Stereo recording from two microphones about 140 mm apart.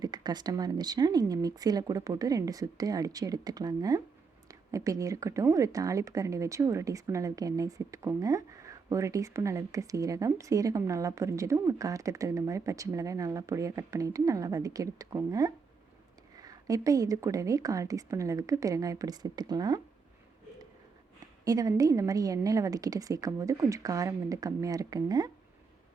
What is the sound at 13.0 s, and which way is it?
A woman's voice, 25° right (ahead or behind).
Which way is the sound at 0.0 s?
30° right (ahead or behind).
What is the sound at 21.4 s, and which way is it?
A woman's voice, 25° right (ahead or behind).